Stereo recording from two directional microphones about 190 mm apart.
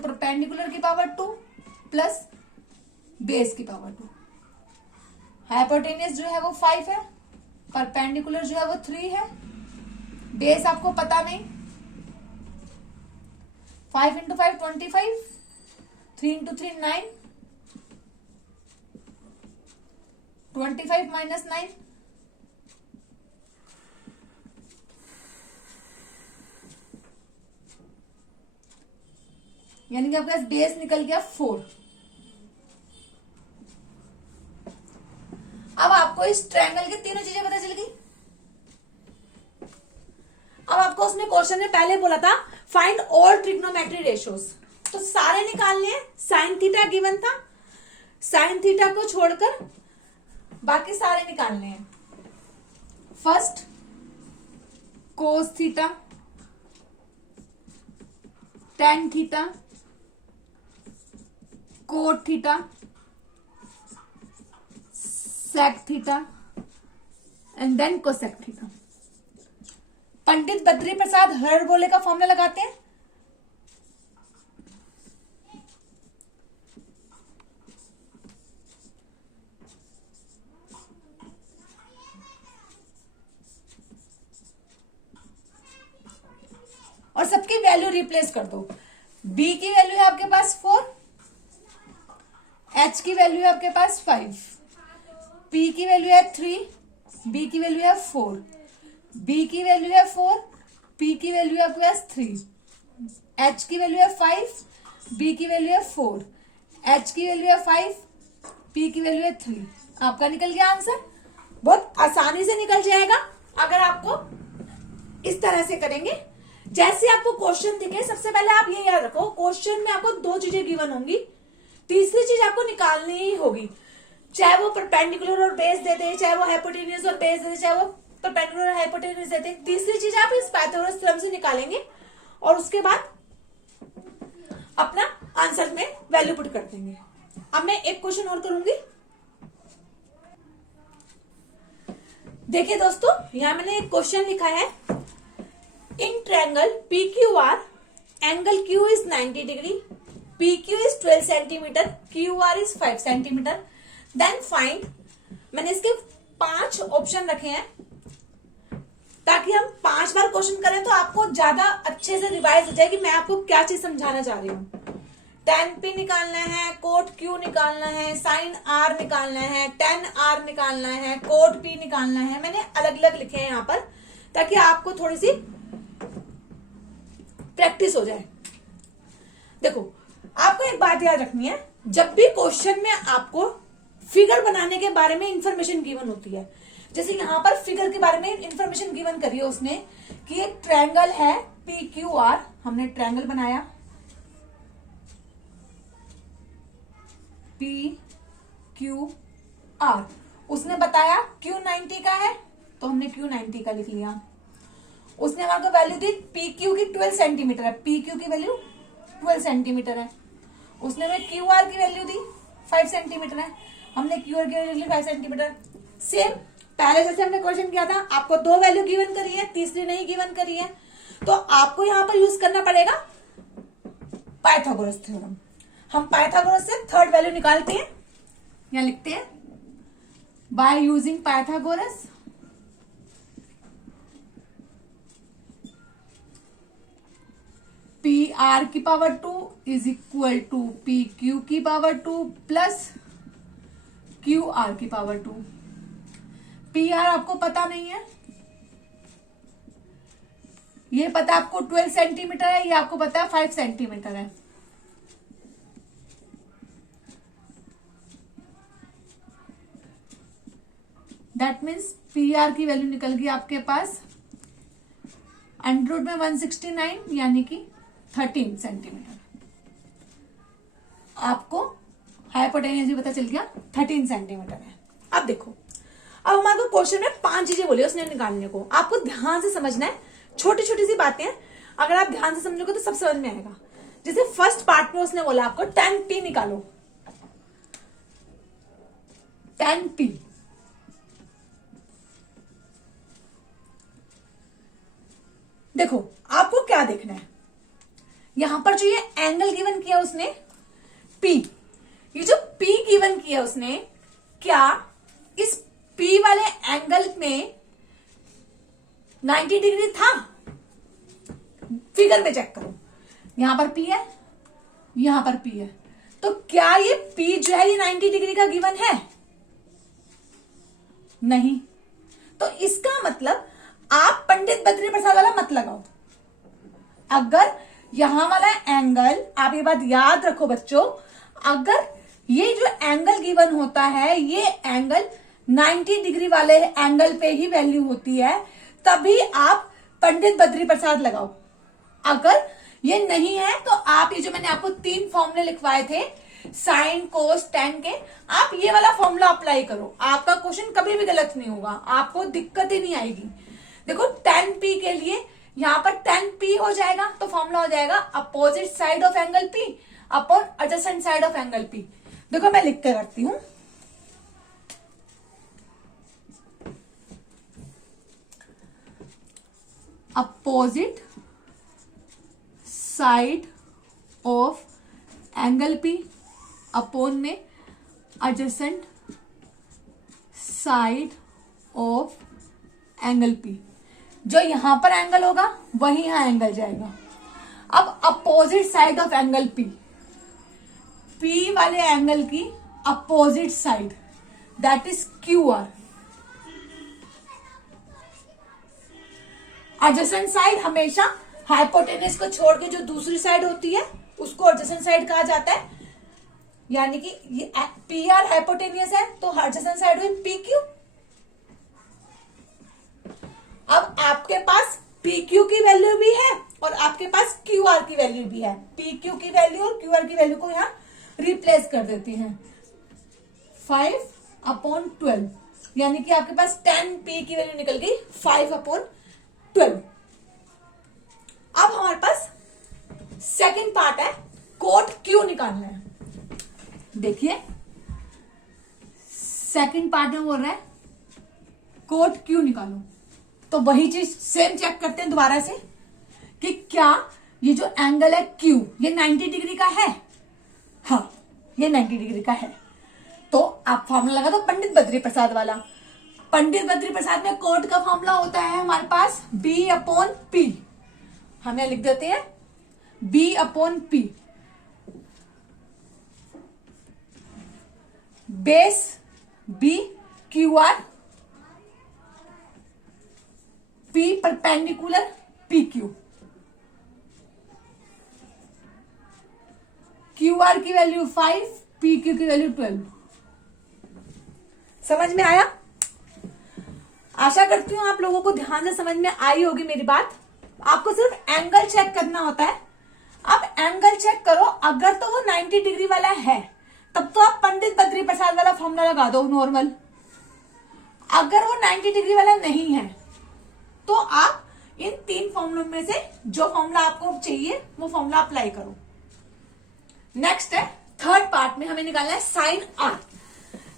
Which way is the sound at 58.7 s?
25° left (ahead or behind).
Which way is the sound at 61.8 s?
25° left (ahead or behind).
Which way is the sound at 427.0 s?
25° left (ahead or behind).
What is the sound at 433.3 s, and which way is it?
A woman's voice, 35° left (ahead or behind).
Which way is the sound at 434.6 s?
25° left (ahead or behind).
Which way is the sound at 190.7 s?
20° left (ahead or behind).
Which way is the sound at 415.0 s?
30° left (ahead or behind).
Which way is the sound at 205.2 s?
25° left (ahead or behind).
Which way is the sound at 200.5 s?
25° left (ahead or behind).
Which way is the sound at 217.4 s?
30° left (ahead or behind).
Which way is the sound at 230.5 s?
5° left (ahead or behind).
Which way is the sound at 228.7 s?
Centre (ahead or behind).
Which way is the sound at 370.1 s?
Centre (ahead or behind).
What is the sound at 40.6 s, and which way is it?
A woman's voice, 20° left (ahead or behind).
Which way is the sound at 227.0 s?
10° left (ahead or behind).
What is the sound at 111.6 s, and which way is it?
A woman's voice, 20° left (ahead or behind).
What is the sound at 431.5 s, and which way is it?
A woman's voice, 30° left (ahead or behind).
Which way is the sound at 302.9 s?
10° right (ahead or behind).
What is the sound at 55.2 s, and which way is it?
A woman's voice, 25° left (ahead or behind).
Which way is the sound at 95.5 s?
45° left (ahead or behind).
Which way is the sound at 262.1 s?
5° left (ahead or behind).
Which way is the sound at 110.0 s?
30° left (ahead or behind).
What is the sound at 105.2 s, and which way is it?
A woman's voice, 30° left (ahead or behind).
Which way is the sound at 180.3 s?
20° left (ahead or behind).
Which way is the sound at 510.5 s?
Centre (ahead or behind).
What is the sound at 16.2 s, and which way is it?
A woman's voice, 20° left (ahead or behind).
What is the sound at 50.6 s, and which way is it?
A woman's voice, 25° left (ahead or behind).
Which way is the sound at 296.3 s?
Centre (ahead or behind).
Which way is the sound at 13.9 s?
20° left (ahead or behind).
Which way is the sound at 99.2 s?
35° left (ahead or behind).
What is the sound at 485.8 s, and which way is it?
Finger snapping, 20° right (ahead or behind).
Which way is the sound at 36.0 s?
25° left (ahead or behind).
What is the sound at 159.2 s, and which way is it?
A woman's voice, 35° left (ahead or behind).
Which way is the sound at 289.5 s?
5° left (ahead or behind).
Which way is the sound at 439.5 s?
5° left (ahead or behind).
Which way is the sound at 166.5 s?
30° left (ahead or behind).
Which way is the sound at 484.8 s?
Centre (ahead or behind).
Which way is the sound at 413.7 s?
25° left (ahead or behind).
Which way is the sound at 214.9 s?
25° left (ahead or behind).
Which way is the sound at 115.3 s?
30° left (ahead or behind).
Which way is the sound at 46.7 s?
35° left (ahead or behind).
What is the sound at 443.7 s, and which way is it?
A woman's voice, 5° left (ahead or behind).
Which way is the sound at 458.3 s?
Centre (ahead or behind).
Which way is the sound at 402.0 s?
25° left (ahead or behind).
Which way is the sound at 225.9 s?
20° left (ahead or behind).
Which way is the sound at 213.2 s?
20° left (ahead or behind).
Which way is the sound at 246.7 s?
5° left (ahead or behind).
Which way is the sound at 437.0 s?
5° left (ahead or behind).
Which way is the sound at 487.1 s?
10° left (ahead or behind).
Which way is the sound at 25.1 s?
10° right (ahead or behind).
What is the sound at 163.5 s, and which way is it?
A woman's voice, 35° left (ahead or behind).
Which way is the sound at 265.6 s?
5° left (ahead or behind).